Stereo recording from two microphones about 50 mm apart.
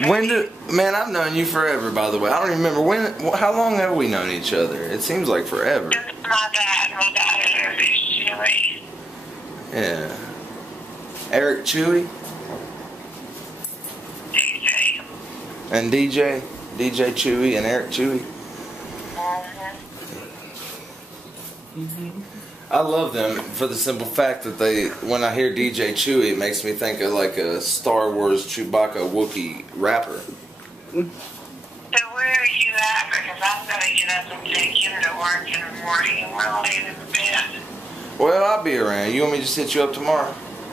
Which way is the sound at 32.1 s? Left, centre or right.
Centre.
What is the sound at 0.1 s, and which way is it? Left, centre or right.
Speech, centre.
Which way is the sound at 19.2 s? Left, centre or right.
Centre.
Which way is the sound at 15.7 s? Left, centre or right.
Centre.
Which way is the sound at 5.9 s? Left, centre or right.
Centre.